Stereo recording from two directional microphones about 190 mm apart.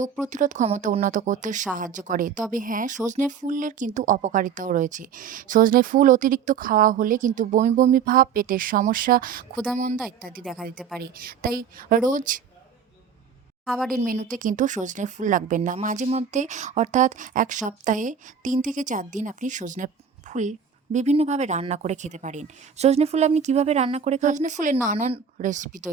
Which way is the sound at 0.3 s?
40° right (ahead or behind).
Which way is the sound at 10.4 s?
Centre (ahead or behind).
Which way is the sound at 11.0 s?
50° right (ahead or behind).